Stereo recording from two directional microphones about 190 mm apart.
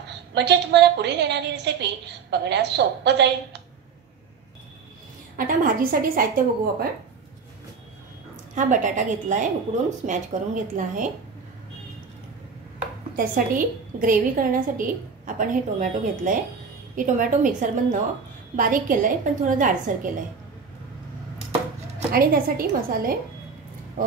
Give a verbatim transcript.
म्हणजे तुम्हाला पुढील येणारी रेसिपी बघण्यास सोपं जाईल। आता भाजीसाठी साहित्य बघू आपण। हा बटाटा घेतला आहे, उकडून स्मॅश करून घेतला आहे। त्यासाठी ग्रेव्ही करण्यासाठी आपण हे टोमॅटो घेतलंय। ही टोमॅटो मिक्सरमधनं बारीक केलंय, पण थोडं जाडसर केलंय। आणि त्यासाठी मसाले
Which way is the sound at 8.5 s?
40° right (ahead or behind).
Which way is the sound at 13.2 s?
45° right (ahead or behind).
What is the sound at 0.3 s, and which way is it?
A woman's voice, 60° right (ahead or behind).